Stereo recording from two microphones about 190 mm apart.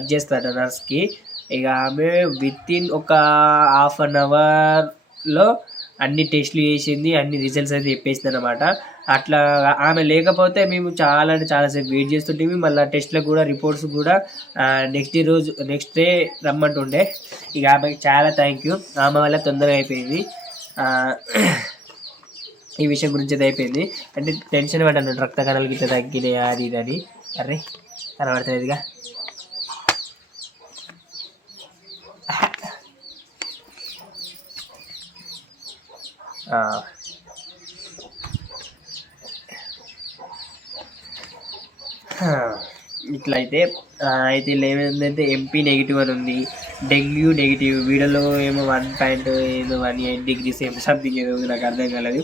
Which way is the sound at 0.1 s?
Centre (ahead or behind).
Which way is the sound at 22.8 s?
Centre (ahead or behind).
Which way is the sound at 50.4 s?
Centre (ahead or behind).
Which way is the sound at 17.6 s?
15° right (ahead or behind).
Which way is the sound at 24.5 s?
15° right (ahead or behind).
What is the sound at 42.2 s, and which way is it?
Speech, centre (ahead or behind).